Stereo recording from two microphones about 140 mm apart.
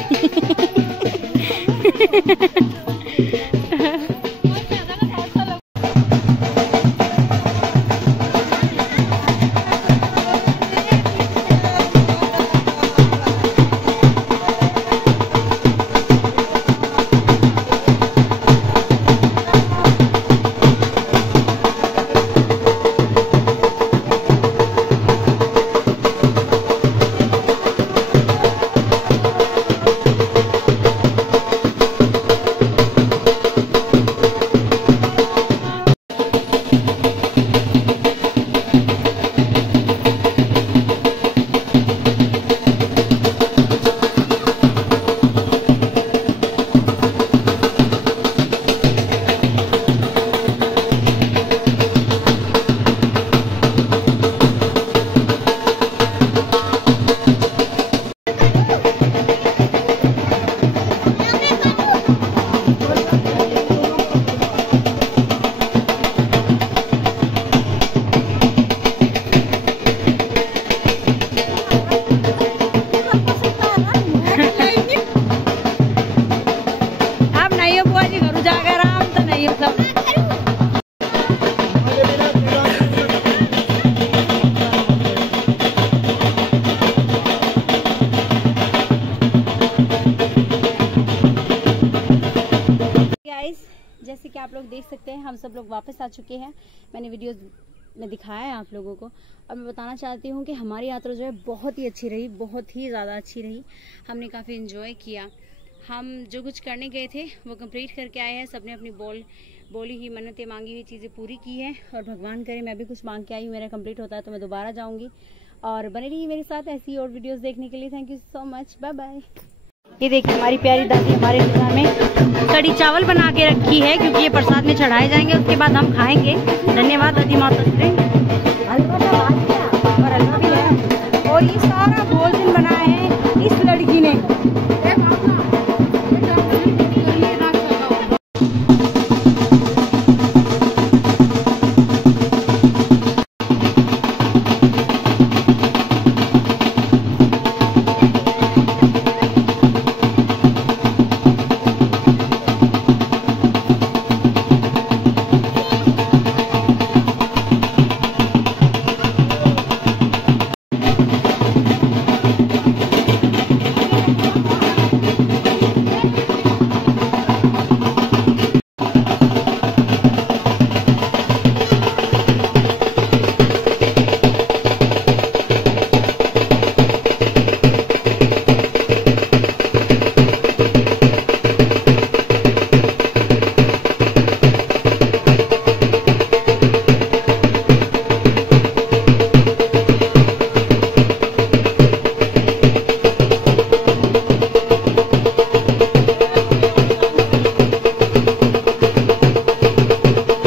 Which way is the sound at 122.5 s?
5° right (ahead or behind).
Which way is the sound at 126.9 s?
15° right (ahead or behind).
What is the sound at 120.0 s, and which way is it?
A woman's voice, 5° left (ahead or behind).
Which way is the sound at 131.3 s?
5° right (ahead or behind).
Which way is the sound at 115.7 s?
40° right (ahead or behind).